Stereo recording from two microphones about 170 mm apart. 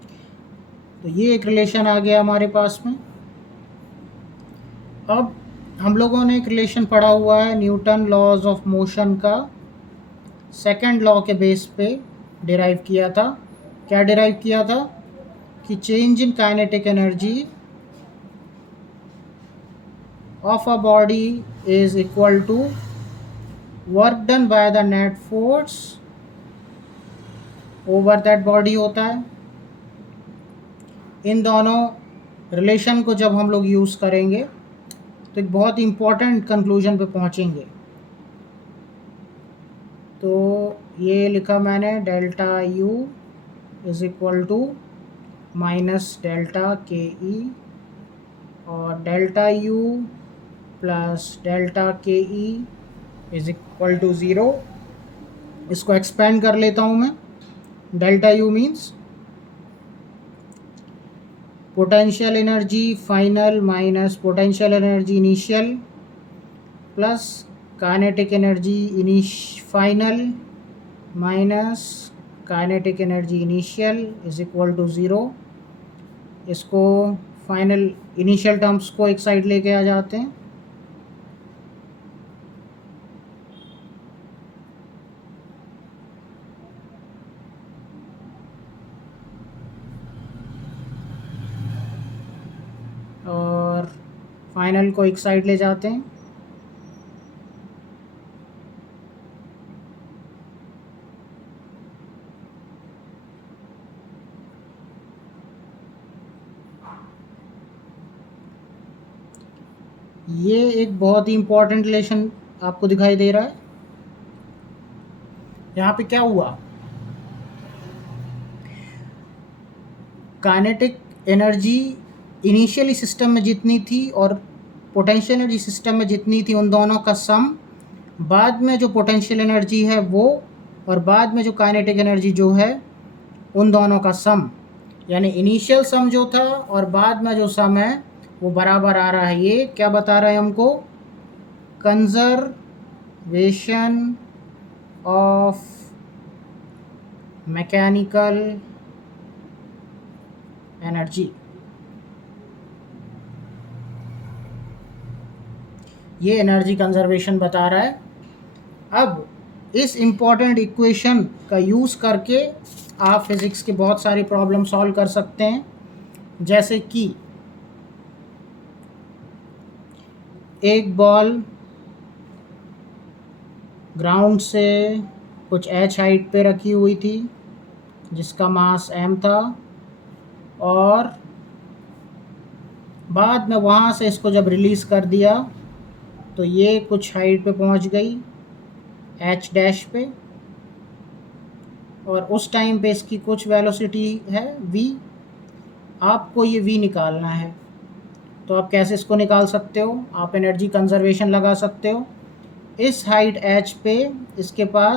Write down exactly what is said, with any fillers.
तो ये एक रिलेशन आ गया हमारे पास में। अब हम लोगों ने एक रिलेशन पढ़ा हुआ है न्यूटन लॉज ऑफ मोशन का, सेकंड लॉ के बेस पे डिराइव किया था। क्या डिराइव किया था कि change in kinetic energy of a body is equal to work done by the net force over that body होता है। इन दोनों रिलेशन को जब हम लोग यूज़ करेंगे तो एक बहुत इम्पॉर्टेंट कंक्लूजन पे पहुंचेंगे। तो ये लिखा मैंने delta U is equal to minus delta के ई, और डेल्टा यू प्लस डेल्टा के E is equal to zero. इसको एक्सपेंड कर लेता हूँ मैं। Delta U means potential energy final minus potential energy initial plus kinetic energy इनिश final minus kinetic energy initial is equal to zero. इसको final initial terms को एक side लेके आ जाते हैं। और फाइनल को एक साइड ले जाते हैं। ये एक बहुत ही इंपॉर्टेंट रिलेशन आपको दिखाई दे रहा है। यहाँ पे क्या हुआ, काइनेटिक एनर्जी इनिशियली सिस्टम में जितनी थी और पोटेंशियल एनर्जी सिस्टम में जितनी थी, उन दोनों का सम बाद में जो पोटेंशियल एनर्जी है वो, और बाद में जो काइनेटिक एनर्जी जो है, उन दोनों का सम, यानी इनिशियल सम जो था और बाद में जो सम है वो बराबर आ रहा है। ये क्या बता रहा है हमको, कंजर्वेशन ऑफ मैकेनिकल एनर्जी। ये एनर्जी कंजर्वेशन बता रहा है। अब इस इम्पॉर्टेंट इक्वेशन का यूज़ करके आप फिज़िक्स के बहुत सारी प्रॉब्लम सॉल्व कर सकते हैं, जैसे कि एक बॉल ग्राउंड से कुछ एच हाइट पे रखी हुई थी जिसका मास एम था, और बाद में वहाँ से इसको जब रिलीज़ कर दिया तो ये कुछ हाइट पे पहुँच गई एच डैश पे, और उस टाइम पे इसकी कुछ वेलोसिटी है v। आपको ये v निकालना है। तो आप कैसे इसको निकाल सकते हो, आप एनर्जी कंजर्वेशन लगा सकते हो। इस हाइट h पे इसके पास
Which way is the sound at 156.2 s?
50° left (ahead or behind).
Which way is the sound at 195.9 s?
45° left (ahead or behind).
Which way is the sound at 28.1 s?
40° left (ahead or behind).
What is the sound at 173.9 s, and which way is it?
Speech, 35° left (ahead or behind).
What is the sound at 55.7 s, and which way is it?
Speech, 45° left (ahead or behind).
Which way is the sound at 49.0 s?
45° left (ahead or behind).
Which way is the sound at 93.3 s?
45° left (ahead or behind).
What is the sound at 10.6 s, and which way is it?
Speech, 45° left (ahead or behind).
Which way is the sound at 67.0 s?
45° left (ahead or behind).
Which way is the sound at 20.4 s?
45° left (ahead or behind).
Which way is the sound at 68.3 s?
45° left (ahead or behind).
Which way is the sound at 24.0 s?
45° left (ahead or behind).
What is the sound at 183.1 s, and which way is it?
Speech, 40° left (ahead or behind).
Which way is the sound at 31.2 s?
50° left (ahead or behind).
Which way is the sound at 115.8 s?
60° left (ahead or behind).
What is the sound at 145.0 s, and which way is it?
Speech, 45° left (ahead or behind).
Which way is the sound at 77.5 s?
45° left (ahead or behind).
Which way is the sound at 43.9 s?
45° left (ahead or behind).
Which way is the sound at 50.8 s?
45° left (ahead or behind).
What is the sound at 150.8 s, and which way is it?
Speech, 55° left (ahead or behind).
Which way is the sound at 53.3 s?
50° left (ahead or behind).